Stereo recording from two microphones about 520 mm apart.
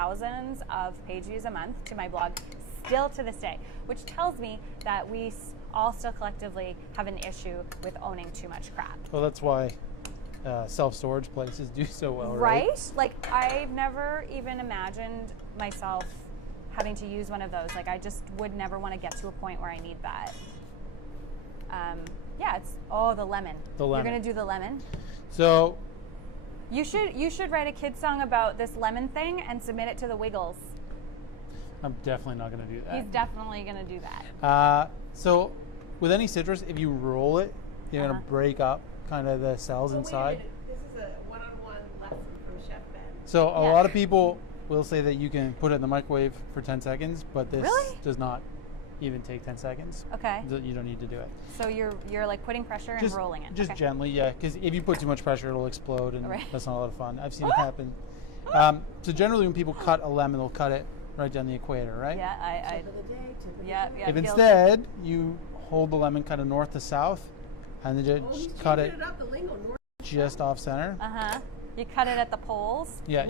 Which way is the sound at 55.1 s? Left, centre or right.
Left.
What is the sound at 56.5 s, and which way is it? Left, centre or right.
Speech, left.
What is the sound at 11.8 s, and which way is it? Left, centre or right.
Speech, left.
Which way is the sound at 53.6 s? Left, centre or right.
Left.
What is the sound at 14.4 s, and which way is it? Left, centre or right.
A woman's voice, right.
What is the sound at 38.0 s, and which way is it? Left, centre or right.
Speech, left.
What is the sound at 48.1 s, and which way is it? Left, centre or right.
Speech, left.